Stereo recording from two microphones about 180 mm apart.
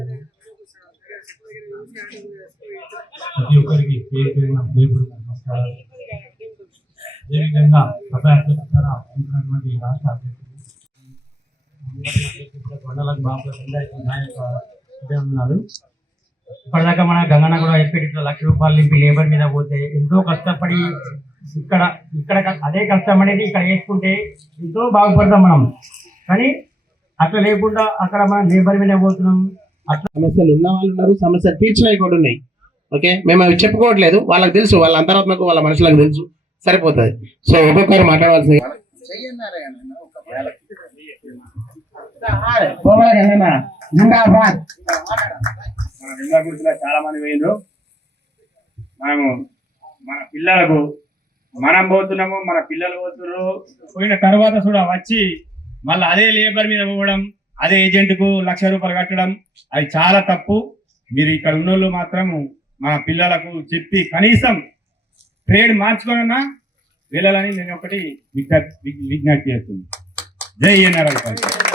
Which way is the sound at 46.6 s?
Centre (ahead or behind).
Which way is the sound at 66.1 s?
15° right (ahead or behind).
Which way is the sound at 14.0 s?
5° right (ahead or behind).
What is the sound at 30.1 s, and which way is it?
Speech, 40° right (ahead or behind).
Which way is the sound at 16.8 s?
10° left (ahead or behind).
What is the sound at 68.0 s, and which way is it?
Speech, 65° right (ahead or behind).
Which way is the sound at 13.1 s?
50° right (ahead or behind).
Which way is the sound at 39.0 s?
30° left (ahead or behind).